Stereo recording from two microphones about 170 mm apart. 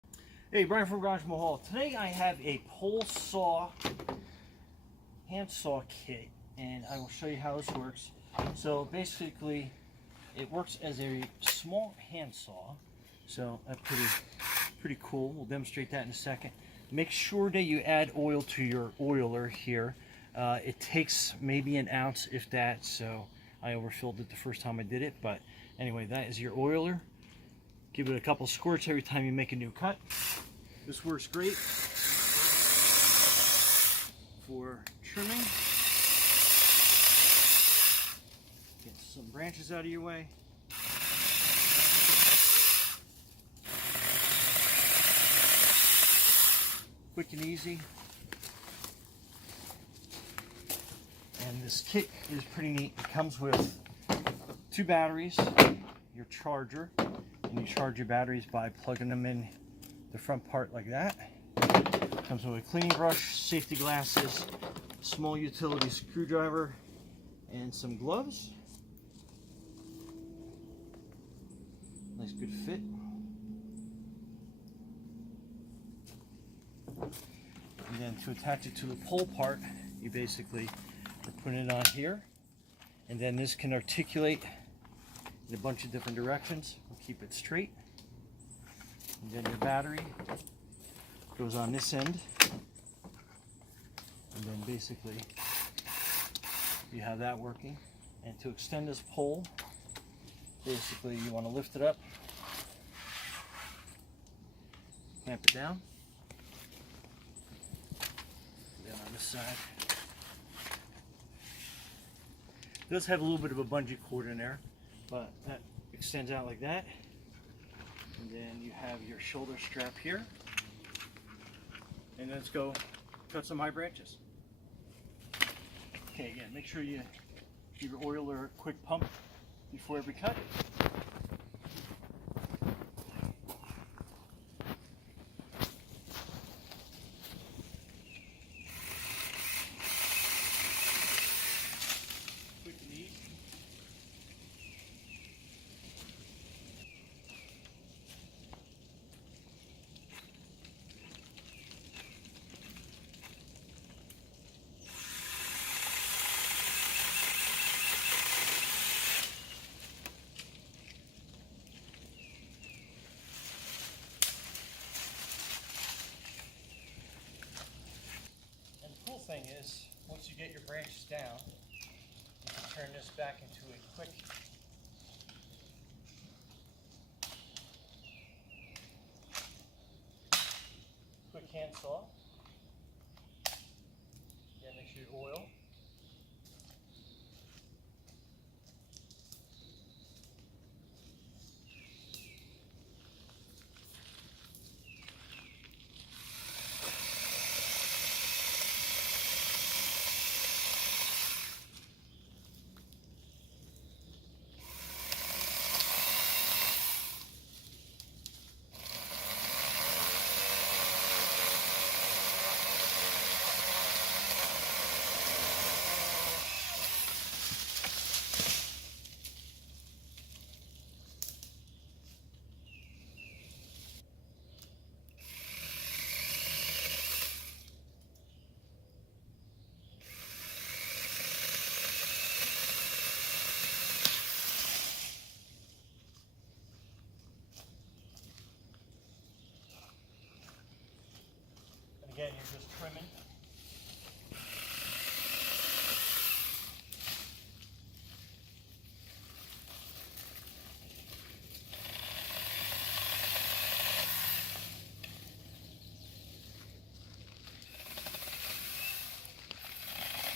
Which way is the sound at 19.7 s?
45° right (ahead or behind).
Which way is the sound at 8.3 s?
5° left (ahead or behind).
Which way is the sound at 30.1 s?
Centre (ahead or behind).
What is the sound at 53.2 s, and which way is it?
Speech, 15° right (ahead or behind).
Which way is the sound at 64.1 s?
15° left (ahead or behind).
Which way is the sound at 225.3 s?
Centre (ahead or behind).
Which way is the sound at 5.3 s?
15° right (ahead or behind).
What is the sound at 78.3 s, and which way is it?
Speech, 25° right (ahead or behind).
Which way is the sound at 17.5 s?
40° right (ahead or behind).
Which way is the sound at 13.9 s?
20° right (ahead or behind).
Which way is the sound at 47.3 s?
Centre (ahead or behind).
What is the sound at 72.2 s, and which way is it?
Speech, 15° right (ahead or behind).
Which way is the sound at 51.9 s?
5° right (ahead or behind).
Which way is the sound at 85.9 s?
20° right (ahead or behind).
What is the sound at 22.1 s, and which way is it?
Speech, 70° right (ahead or behind).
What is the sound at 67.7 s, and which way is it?
Speech, 20° right (ahead or behind).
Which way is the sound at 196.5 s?
5° left (ahead or behind).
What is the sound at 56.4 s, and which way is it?
Speech, 15° right (ahead or behind).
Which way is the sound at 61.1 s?
5° left (ahead or behind).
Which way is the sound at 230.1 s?
Centre (ahead or behind).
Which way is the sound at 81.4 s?
35° right (ahead or behind).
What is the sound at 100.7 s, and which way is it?
Speech, 5° right (ahead or behind).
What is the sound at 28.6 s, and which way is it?
Speech, 45° right (ahead or behind).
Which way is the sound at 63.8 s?
5° right (ahead or behind).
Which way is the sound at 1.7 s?
10° right (ahead or behind).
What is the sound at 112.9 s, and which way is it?
Speech, 15° right (ahead or behind).